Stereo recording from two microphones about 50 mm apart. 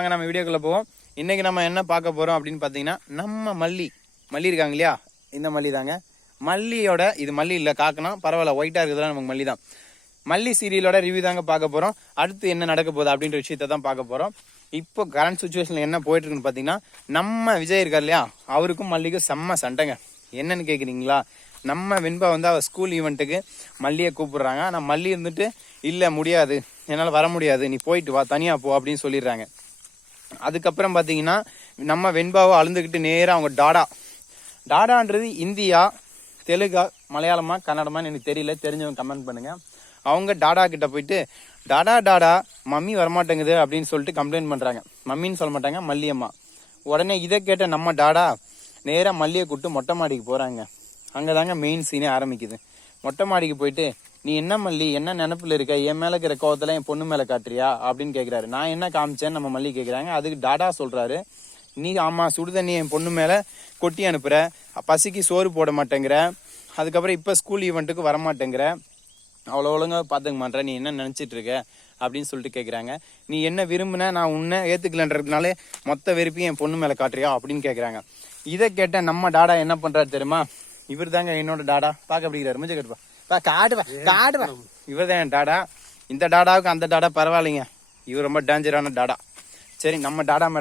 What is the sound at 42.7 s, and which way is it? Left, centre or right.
Speech, centre.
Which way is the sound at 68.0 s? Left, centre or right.
Centre.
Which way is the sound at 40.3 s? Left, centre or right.
Centre.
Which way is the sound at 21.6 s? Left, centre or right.
Centre.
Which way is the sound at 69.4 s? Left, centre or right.
Left.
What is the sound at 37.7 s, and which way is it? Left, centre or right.
Speech, left.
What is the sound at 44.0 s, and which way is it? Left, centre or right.
Speech, centre.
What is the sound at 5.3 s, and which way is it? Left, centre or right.
Speech, right.